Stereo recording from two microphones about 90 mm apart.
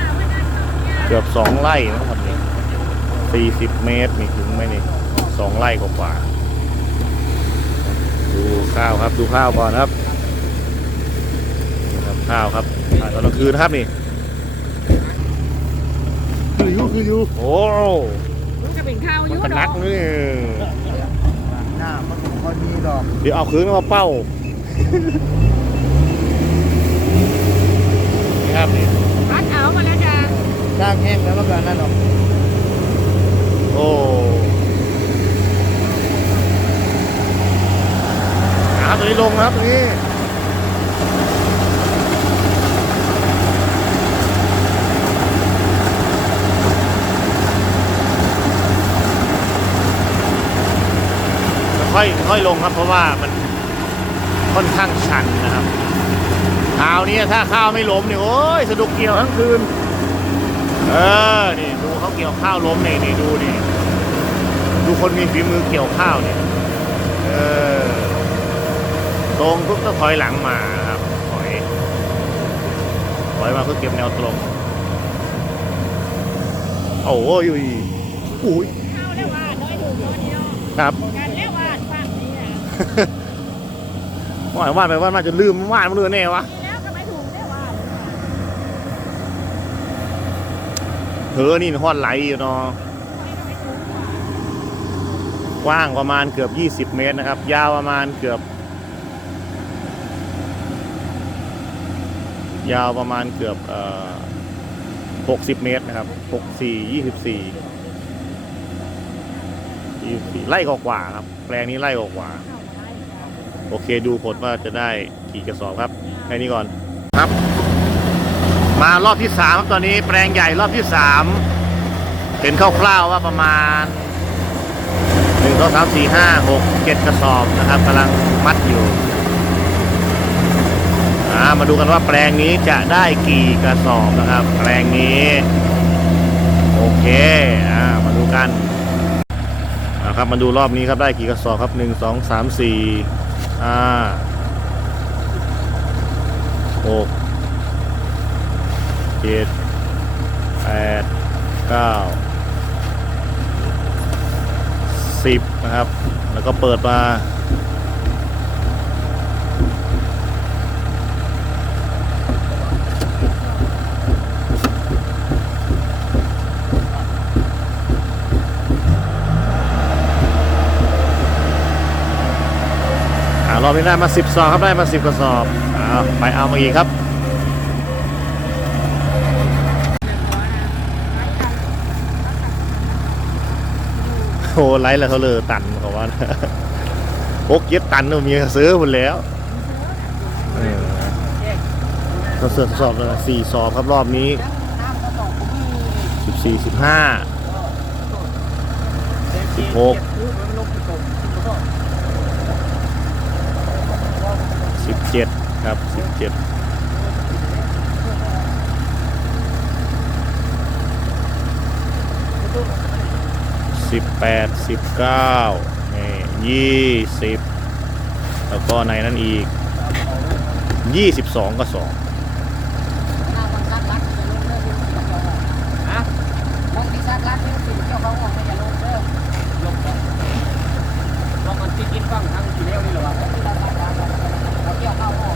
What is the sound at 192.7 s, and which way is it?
Speech, 65° left (ahead or behind).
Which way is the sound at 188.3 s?
Centre (ahead or behind).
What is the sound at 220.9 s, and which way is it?
Speech, centre (ahead or behind).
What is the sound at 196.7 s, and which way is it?
Speech, 25° left (ahead or behind).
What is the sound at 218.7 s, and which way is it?
Speech, centre (ahead or behind).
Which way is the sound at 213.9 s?
Centre (ahead or behind).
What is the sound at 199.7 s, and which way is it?
Speech, 5° left (ahead or behind).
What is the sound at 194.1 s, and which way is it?
Speech, 25° left (ahead or behind).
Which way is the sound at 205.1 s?
Centre (ahead or behind).